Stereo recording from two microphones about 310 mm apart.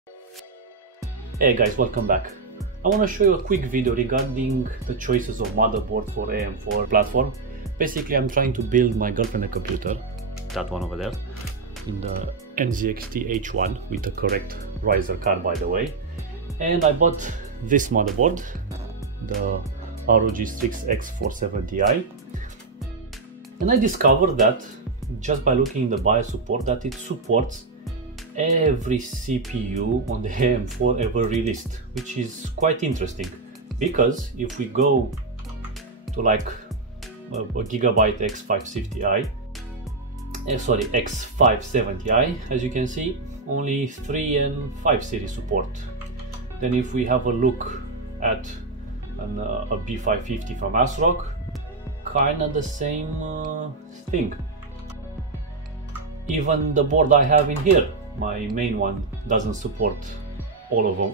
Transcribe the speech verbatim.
Hey guys, welcome back. I want to show you a quick video regarding the choices of motherboard for A M four platform. Basically, I'm trying to build my girlfriend a computer, that one over there, in the N Z X T H one with the correct riser card, by the way. And I bought this motherboard, the R O G Strix X four seventy i. And I discovered that just by looking in the BIOS support that it supports every C P U on the A M four ever released, which is quite interesting, because if we go to like a, a Gigabyte X five fifty i, eh, sorry X five seventy i, as you can see, only three and five series support. Then if we have a look at an, uh, a B five fifty from ASRock, kind of the same uh, thing. Even the board I have in here, my main one, doesn't support all of them,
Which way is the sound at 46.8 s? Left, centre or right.
Right.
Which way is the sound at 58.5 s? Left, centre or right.
Right.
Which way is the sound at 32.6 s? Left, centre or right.
Right.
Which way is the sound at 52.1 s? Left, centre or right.
Right.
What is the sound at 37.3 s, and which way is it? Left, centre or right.
Speech, right.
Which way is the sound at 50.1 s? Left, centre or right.
Right.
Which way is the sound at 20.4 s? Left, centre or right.
Right.